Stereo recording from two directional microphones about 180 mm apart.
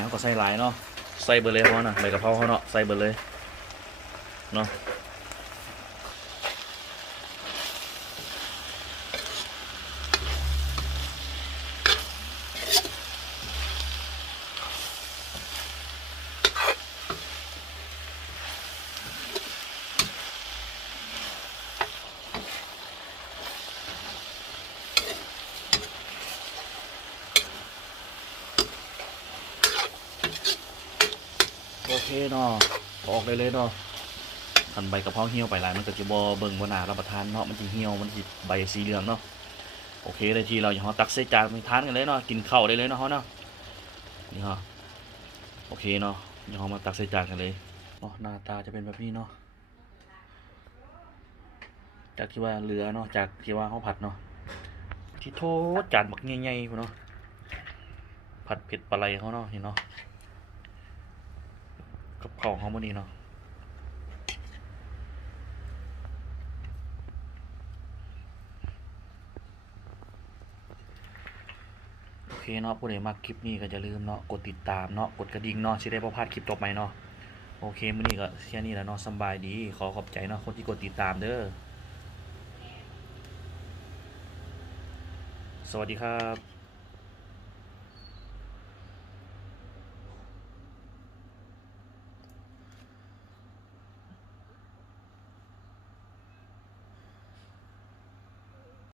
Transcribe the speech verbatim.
ก็ใส่ลายเนาะใส่เบอร์เลยเขานะใบกะเพราเขาเนาะใส่เบอร์เลยเนาะโอเคเนาะออกเลยเลยเนาะทันใบกระเพราเหี่ยวไปหลายมันก็จะบ่เบิ่งบ่น่ารับประทานเนาะมันจะเหี่ยวมันจะใบสีเหลืองเนาะโอเคได้ทีเราอย่าตักใส่จานไปทานกันเลยเนาะกินข้าวได้เลยเนาะเนาะนี่ฮะโอเคเนาะอย่ามาตักใส่จานกันเลยเนาะหน้าตาจะเป็นแบบนี้เนาะจากที่ว่าเหลือเนาะจากที่ว่าเขาผัดเนาะที่โทษจานบักใหญ่ๆเนาะผัดเผ็ดปลาไหลเขาเนาะเห็นเนาะกับข้าวเขาเมื่อนี้เนาะโอเคเนาะผู้ใดมาคลิปนี้ก็จะลืมเนาะกดติดตามเนาะกดกระดิ่งเนาะจะได้บ่พลาดคลิปต่อไปเนาะโอเคมื่อนี้ก็แค่นี้แหละเนาะสบายดีขอขอบใจเนาะคนที่กดติดตามเด้อสวัสดีครับ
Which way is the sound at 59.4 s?
Centre (ahead or behind).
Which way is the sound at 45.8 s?
10° right (ahead or behind).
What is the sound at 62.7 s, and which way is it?
Speech, 5° right (ahead or behind).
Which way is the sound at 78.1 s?
5° right (ahead or behind).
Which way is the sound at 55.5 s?
5° right (ahead or behind).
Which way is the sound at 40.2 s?
15° right (ahead or behind).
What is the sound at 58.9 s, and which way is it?
Speech, 10° right (ahead or behind).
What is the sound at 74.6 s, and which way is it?
Speech, 5° left (ahead or behind).